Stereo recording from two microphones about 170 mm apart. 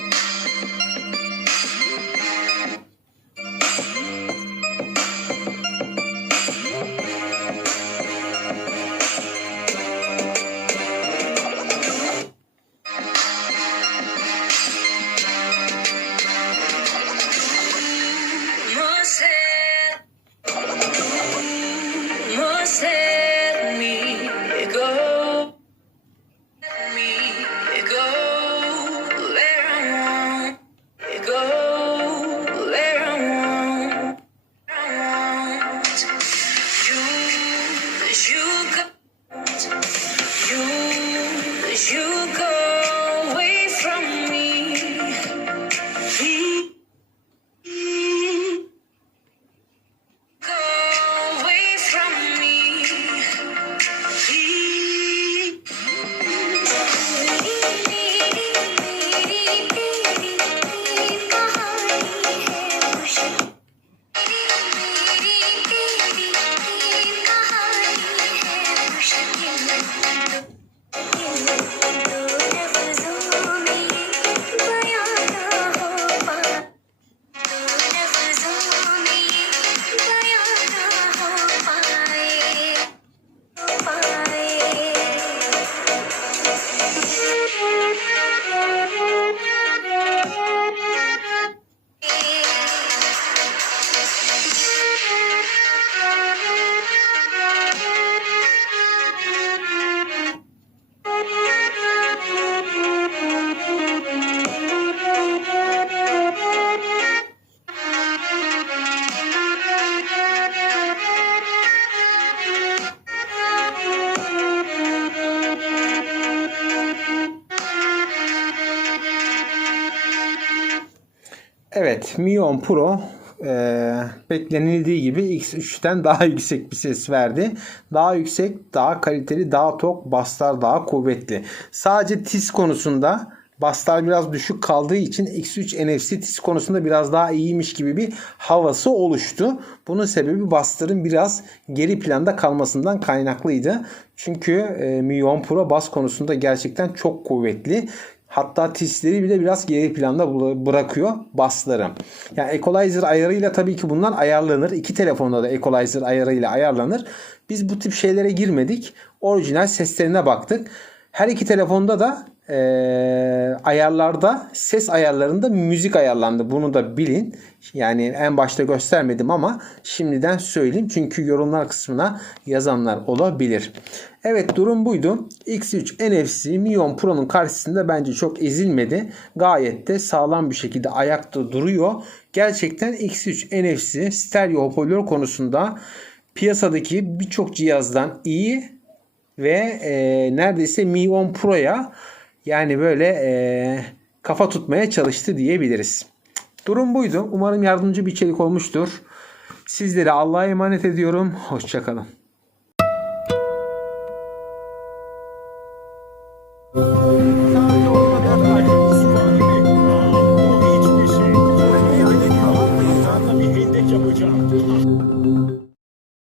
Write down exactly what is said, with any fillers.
Evet, Mi on Pro e, beklenildiği gibi X üç'ten daha yüksek bir ses verdi. Daha yüksek, daha kaliteli, daha tok, basslar daha kuvvetli. Sadece tiz konusunda basslar biraz düşük kaldığı için X üç N F C tiz konusunda biraz daha iyiymiş gibi bir havası oluştu. Bunun sebebi bassların biraz geri planda kalmasından kaynaklıydı. Çünkü e, Mi on Pro bas konusunda gerçekten çok kuvvetli. Hatta tizleri bile biraz geri planda bırakıyor bassları. Yani equalizer ayarıyla tabii ki bunlar ayarlanır. İki telefonda da equalizer ayarıyla ayarlanır. Biz bu tip şeylere girmedik. Orijinal seslerine baktık. Her iki telefonda da e, ayarlarda, ses ayarlarında müzik ayarlandı. Bunu da bilin. Yani en başta göstermedim ama şimdiden söyleyeyim. Çünkü yorumlar kısmına yazanlar olabilir. Evet, durum buydu. X üç N F C Mi on Pro'nun karşısında bence çok ezilmedi. Gayet de sağlam bir şekilde ayakta duruyor. Gerçekten X üç N F C stereo hoparlör konusunda piyasadaki birçok cihazdan iyi ve e, neredeyse Mi on Pro'ya yani böyle e, kafa tutmaya çalıştı diyebiliriz. Durum buydu. Umarım yardımcı bir içerik olmuştur. Sizlere Allah'a emanet ediyorum. Hoşça kalın.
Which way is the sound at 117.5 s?
20° right (ahead or behind).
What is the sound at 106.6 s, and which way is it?
Music, 5° right (ahead or behind).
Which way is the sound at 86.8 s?
10° left (ahead or behind).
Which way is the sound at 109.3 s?
20° right (ahead or behind).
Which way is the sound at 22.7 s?
5° right (ahead or behind).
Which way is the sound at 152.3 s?
5° right (ahead or behind).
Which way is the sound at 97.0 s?
20° right (ahead or behind).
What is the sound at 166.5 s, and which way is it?
Mantra, 10° right (ahead or behind).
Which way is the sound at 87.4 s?
30° left (ahead or behind).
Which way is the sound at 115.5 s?
5° right (ahead or behind).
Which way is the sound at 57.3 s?
5° right (ahead or behind).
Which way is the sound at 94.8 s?
20° right (ahead or behind).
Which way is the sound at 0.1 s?
20° right (ahead or behind).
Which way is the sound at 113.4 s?
5° right (ahead or behind).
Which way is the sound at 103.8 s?
30° left (ahead or behind).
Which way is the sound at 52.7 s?
20° right (ahead or behind).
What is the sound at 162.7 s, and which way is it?
Mantra, 5° right (ahead or behind).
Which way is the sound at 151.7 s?
30° right (ahead or behind).